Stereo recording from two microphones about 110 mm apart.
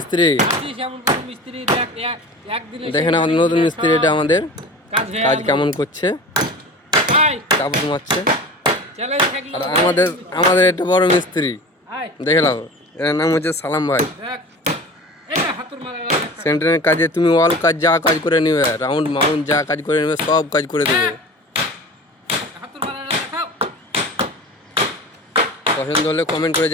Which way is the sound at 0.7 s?
60° right (ahead or behind).